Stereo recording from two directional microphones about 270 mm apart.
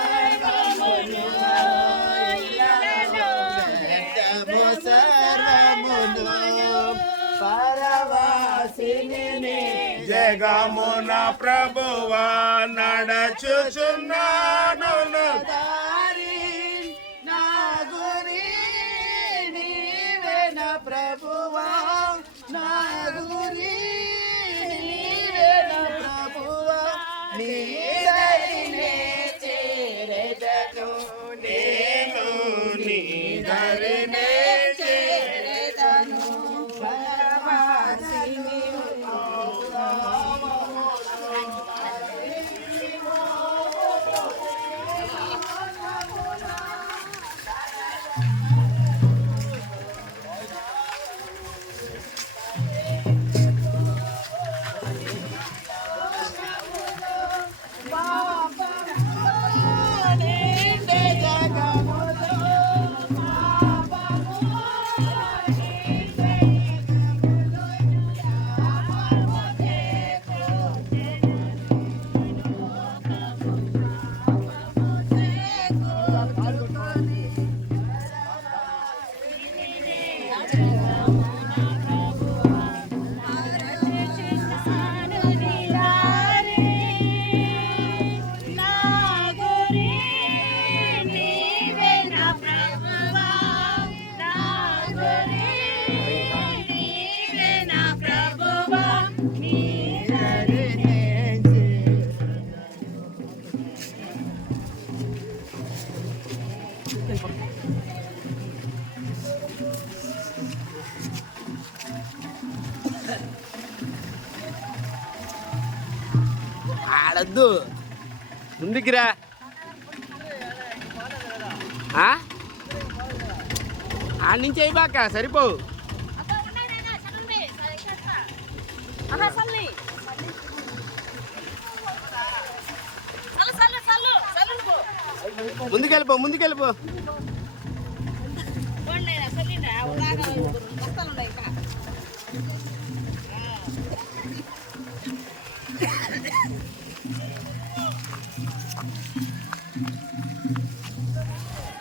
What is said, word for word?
జగమున ప్రభువా నడచుచున్నాను దారి నా గురి నీవేన ప్రభువా నా గురి నీవేన ప్రభువా నీ దరినే చేరెదను నేను నీ దరినే చేరెదను ఆడద్దు ముందుకిరా ఆడ నుంచి అయిపోక సరిపోవు ముందుకెళ్ళిపో ముందుకెళ్ళిపో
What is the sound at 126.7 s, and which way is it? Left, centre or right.
Music, right.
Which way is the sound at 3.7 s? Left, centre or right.
Right.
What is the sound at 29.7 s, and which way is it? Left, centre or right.
Music, centre.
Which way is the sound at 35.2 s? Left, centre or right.
Right.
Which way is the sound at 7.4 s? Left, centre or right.
Centre.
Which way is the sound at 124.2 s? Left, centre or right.
Centre.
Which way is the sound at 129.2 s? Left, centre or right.
Centre.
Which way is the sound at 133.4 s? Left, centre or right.
Left.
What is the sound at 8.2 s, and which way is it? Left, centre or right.
Chant, left.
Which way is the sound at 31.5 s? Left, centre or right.
Right.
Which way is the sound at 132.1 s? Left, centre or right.
Centre.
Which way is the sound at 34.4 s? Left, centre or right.
Right.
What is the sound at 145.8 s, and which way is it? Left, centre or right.
Music, right.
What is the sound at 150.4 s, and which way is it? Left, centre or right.
Music, left.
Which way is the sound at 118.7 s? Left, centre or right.
Centre.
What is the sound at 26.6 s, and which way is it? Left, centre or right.
Singing, centre.